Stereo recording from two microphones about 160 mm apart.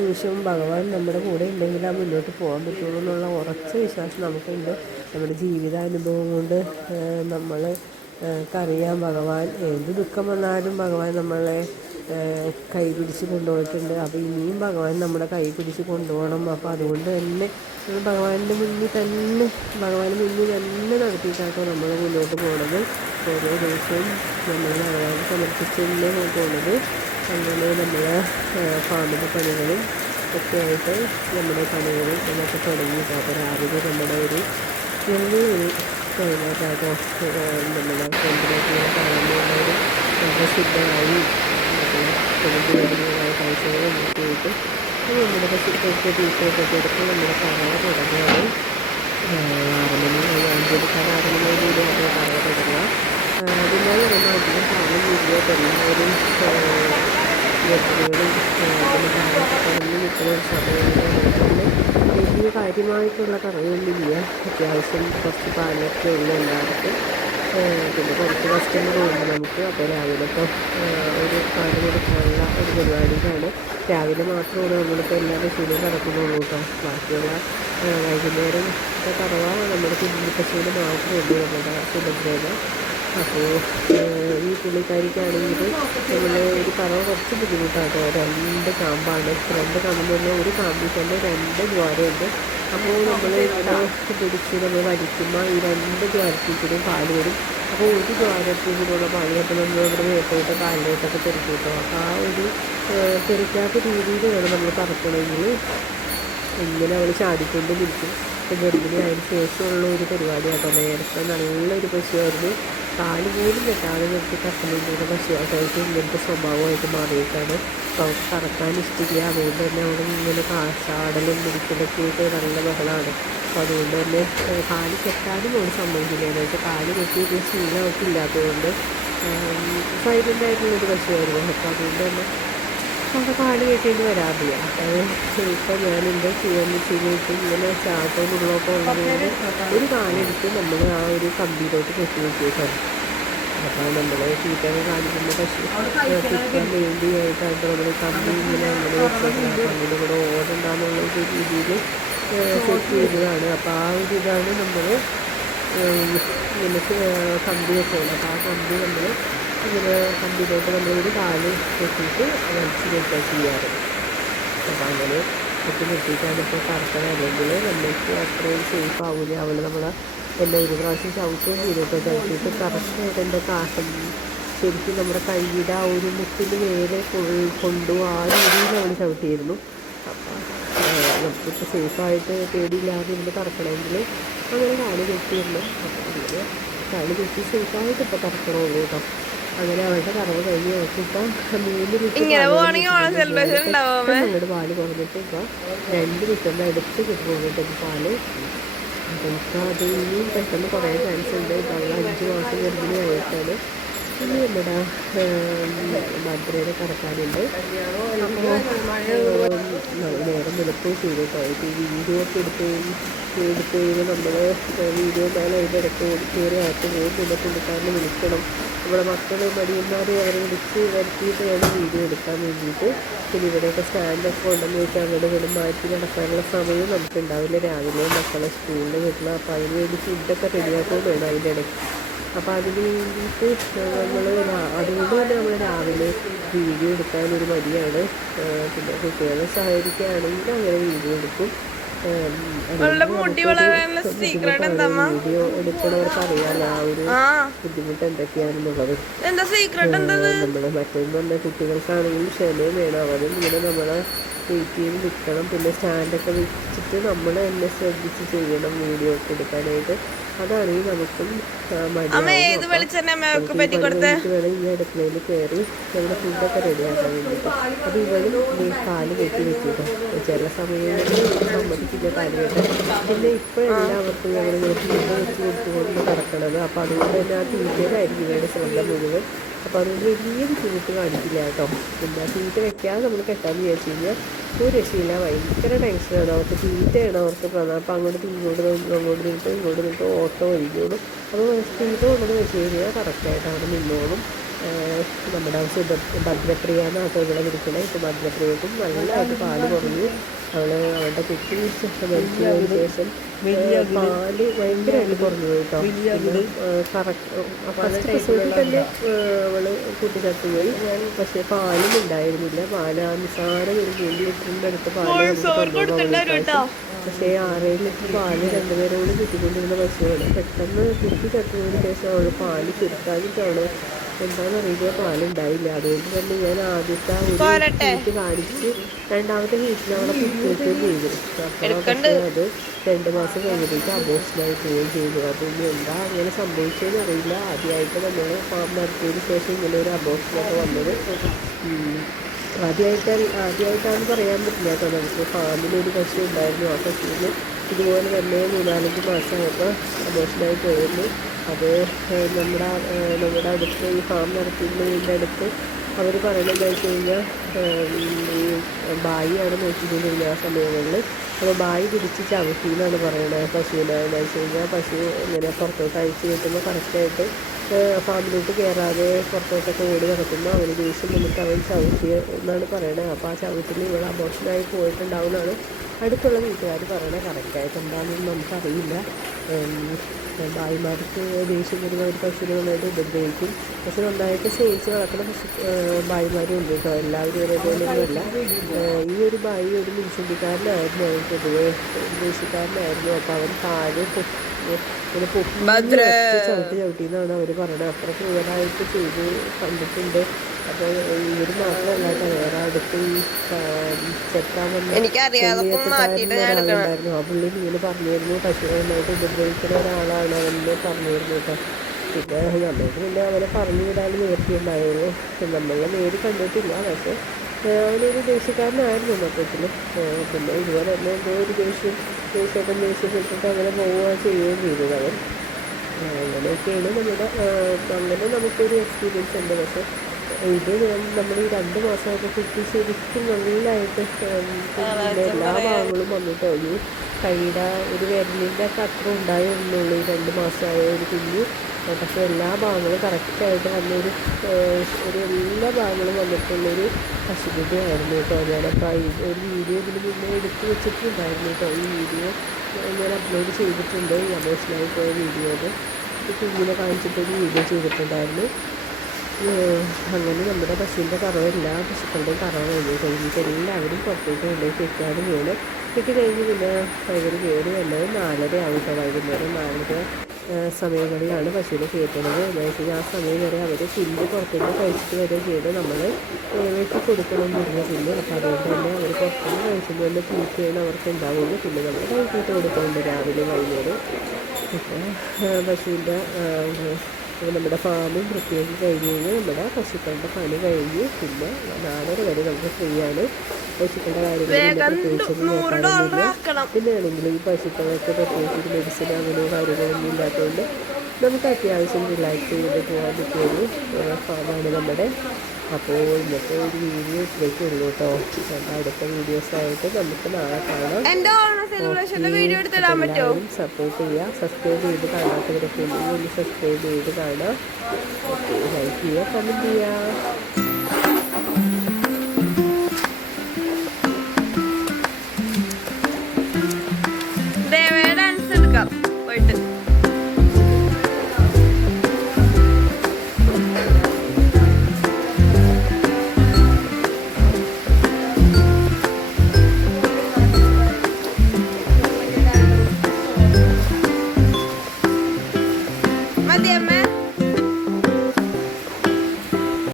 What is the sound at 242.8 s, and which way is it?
Speech, centre (ahead or behind).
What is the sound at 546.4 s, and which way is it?
Music, 20° right (ahead or behind).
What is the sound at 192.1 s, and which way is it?
Speech, 5° left (ahead or behind).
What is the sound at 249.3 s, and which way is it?
Speech, centre (ahead or behind).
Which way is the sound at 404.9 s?
20° left (ahead or behind).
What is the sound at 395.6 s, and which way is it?
Speech, 25° left (ahead or behind).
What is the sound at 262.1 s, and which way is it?
Speech, centre (ahead or behind).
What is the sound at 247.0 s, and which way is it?
Speech, 5° right (ahead or behind).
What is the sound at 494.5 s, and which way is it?
Speech, 10° right (ahead or behind).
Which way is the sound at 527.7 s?
5° left (ahead or behind).